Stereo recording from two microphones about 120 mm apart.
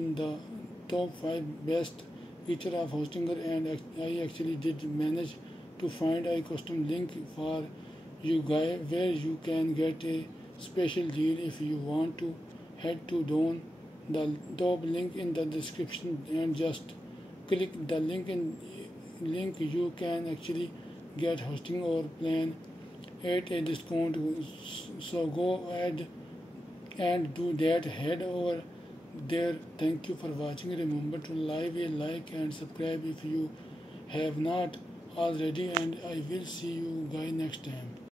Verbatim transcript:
The top five best feature of Hostinger, and I actually did manage to find a custom link for you guys where you can get a special deal. If you want to head to down the top link in the description and just click the link in link you can actually get hosting or plan at a discount. So go ahead and do that. Head over there. Thank you for watching. Remember to leave a like and subscribe if you have not already, and I will see you guys next time.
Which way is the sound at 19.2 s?
45° left (ahead or behind).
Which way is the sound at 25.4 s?
45° left (ahead or behind).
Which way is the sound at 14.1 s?
45° left (ahead or behind).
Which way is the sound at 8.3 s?
45° left (ahead or behind).